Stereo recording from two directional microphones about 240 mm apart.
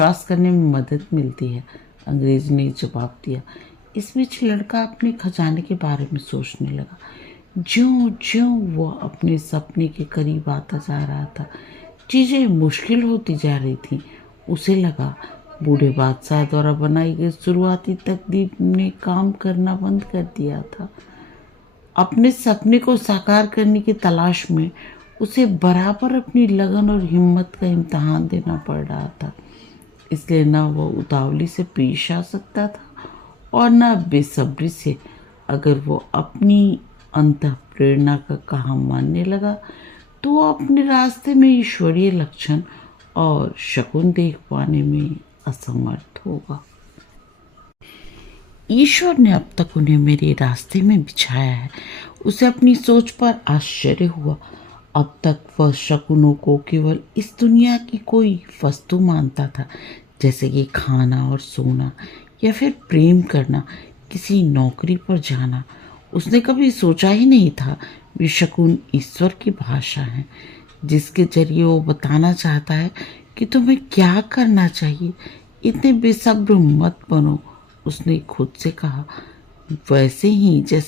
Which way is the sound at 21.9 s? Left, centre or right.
Left.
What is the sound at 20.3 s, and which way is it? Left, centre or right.
Speech, left.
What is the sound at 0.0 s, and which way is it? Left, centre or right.
Speech, left.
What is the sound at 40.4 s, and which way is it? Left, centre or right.
Speech, left.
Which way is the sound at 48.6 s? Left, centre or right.
Left.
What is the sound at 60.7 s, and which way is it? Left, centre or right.
Speech, left.